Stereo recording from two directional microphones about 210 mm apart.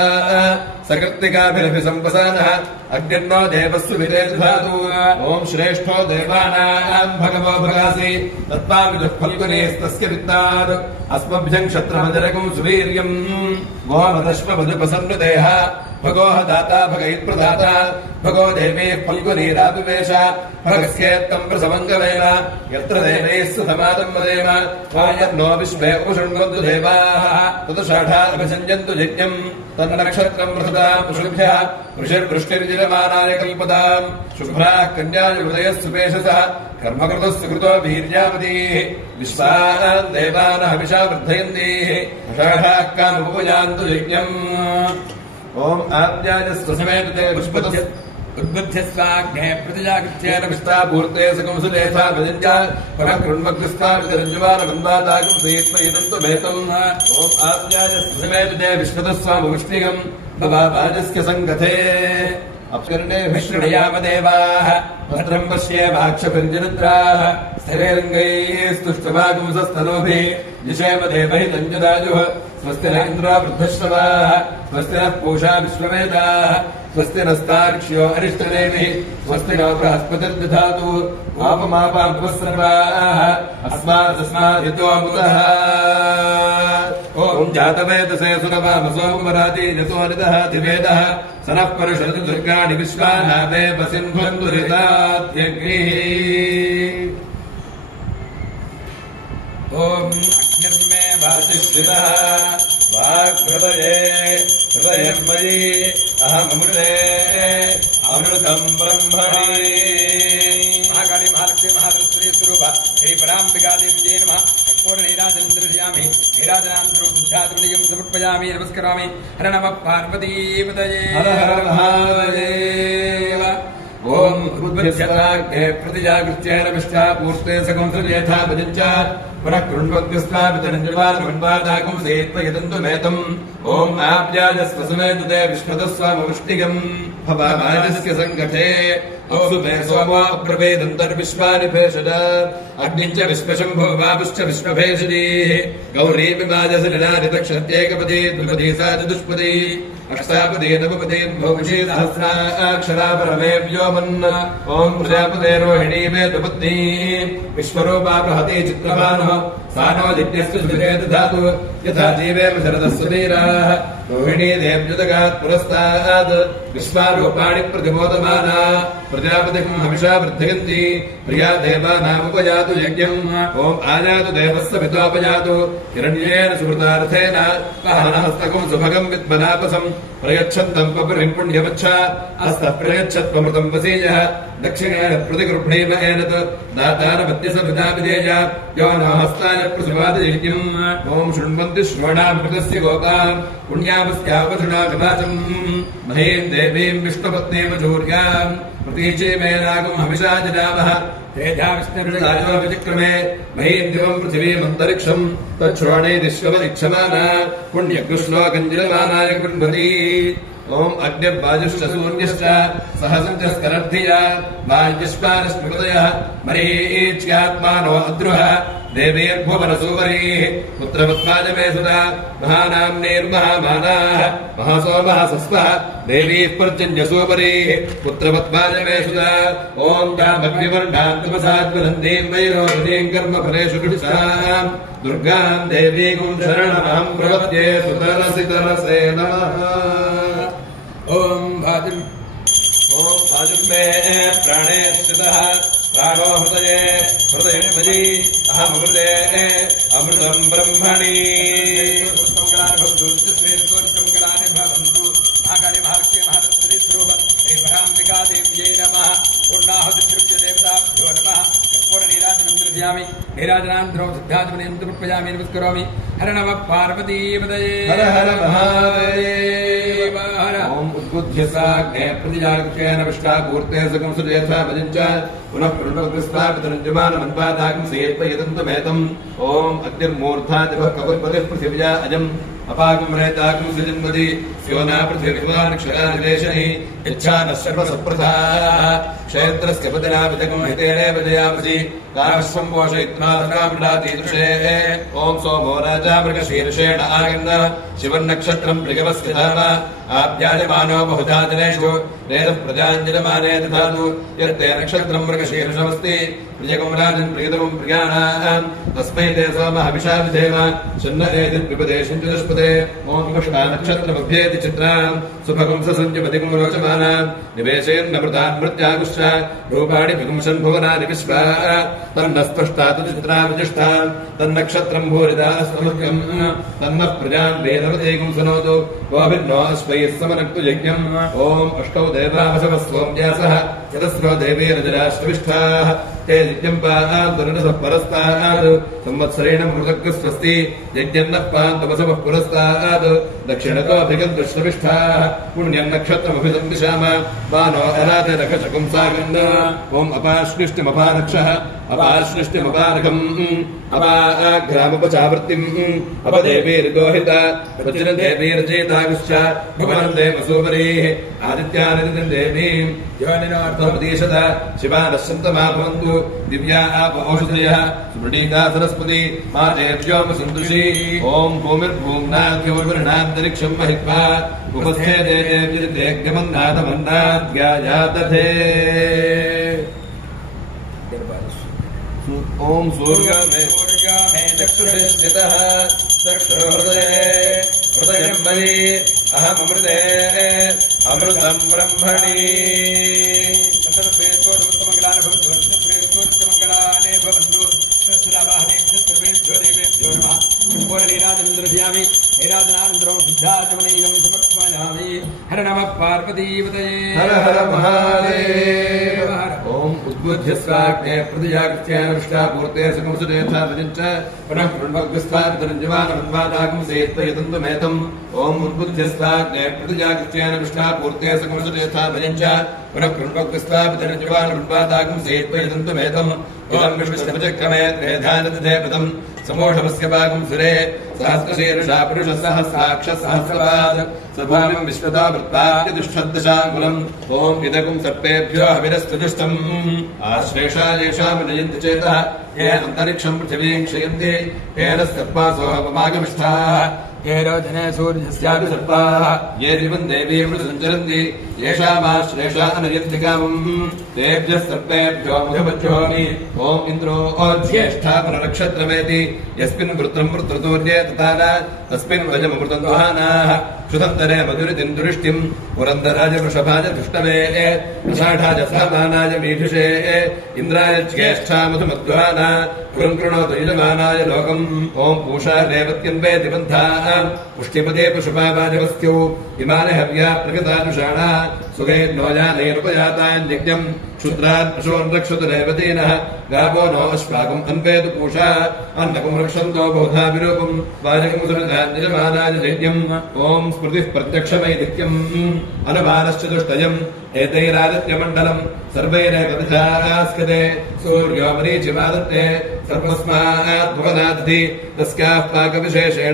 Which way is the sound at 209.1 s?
55° right (ahead or behind).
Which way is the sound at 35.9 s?
45° right (ahead or behind).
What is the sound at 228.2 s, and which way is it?
Mantra, 50° right (ahead or behind).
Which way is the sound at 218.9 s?
50° right (ahead or behind).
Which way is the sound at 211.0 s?
55° right (ahead or behind).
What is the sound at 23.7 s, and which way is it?
Mantra, 45° right (ahead or behind).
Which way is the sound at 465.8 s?
55° right (ahead or behind).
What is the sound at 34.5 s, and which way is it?
A man's voice, 40° right (ahead or behind).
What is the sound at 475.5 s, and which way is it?
Mantra, 55° right (ahead or behind).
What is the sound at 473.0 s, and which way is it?
A man's voice, 50° right (ahead or behind).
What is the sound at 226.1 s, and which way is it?
Mantra, 50° right (ahead or behind).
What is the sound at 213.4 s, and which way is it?
Mantra, 50° right (ahead or behind).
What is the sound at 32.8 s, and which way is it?
A man's voice, 40° right (ahead or behind).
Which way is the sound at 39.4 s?
50° right (ahead or behind).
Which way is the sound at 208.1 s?
55° right (ahead or behind).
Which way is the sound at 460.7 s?
55° right (ahead or behind).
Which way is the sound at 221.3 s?
55° right (ahead or behind).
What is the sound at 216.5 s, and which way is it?
Mantra, 50° right (ahead or behind).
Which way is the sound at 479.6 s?
55° right (ahead or behind).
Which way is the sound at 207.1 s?
50° right (ahead or behind).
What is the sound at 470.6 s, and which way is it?
Mantra, 55° right (ahead or behind).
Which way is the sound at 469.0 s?
50° right (ahead or behind).